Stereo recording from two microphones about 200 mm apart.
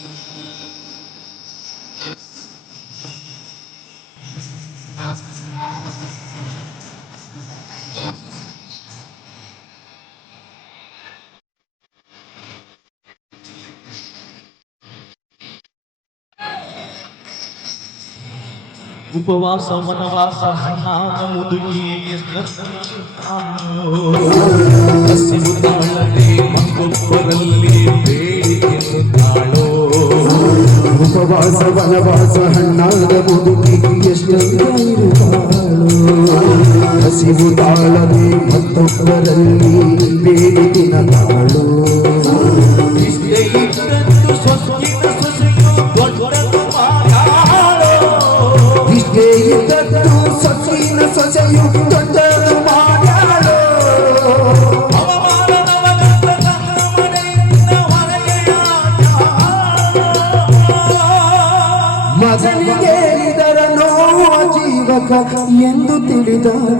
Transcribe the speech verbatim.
ఉపవాస వనవాస నామముదుకి ಹಸಿವುತಾಳದೆ ಮಕ್ಕಳಲ್ಲಿ ಬೇಡಿಕೆನುತ್ತಾಳೋ ಉಪವಾಸ ವನವಾಸ ಹಣ್ಣಾದ ಮುದುಕಿ ಎಷ್ಟೊಂದು ಹಸಿವುತಾಳದೆ ಮತ್ತೊಬ್ಬರಲ್ಲಿ ಬೇಡಿಕೆನ ತಾಳು ಇಷ್ಟೇ ಇದ್ದದ್ದು ಸ್ವಸ್ತಿನ ಸೊಸೆಯು ದೊಡ್ಡದು ಇದ್ದದ್ದು ಸೊಕ್ಕಿನ ಸೊಸೆಯು ದೊಡ್ಡದು ಮಾಡ್ಯಾಳೋ ಅವಮಾನದವನಂತ ತನ್ನ ಮನೆಯಿಂದ ಹೊರಗೆ ಮಗನಿಗೆ ಇದರ ನೋವು ಜೀವಕ ಎಂದು ತಿಳಿದ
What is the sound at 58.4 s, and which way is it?
Music, 50° left (ahead or behind).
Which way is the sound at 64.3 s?
50° left (ahead or behind).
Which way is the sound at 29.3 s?
50° left (ahead or behind).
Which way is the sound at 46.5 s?
50° left (ahead or behind).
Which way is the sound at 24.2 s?
50° left (ahead or behind).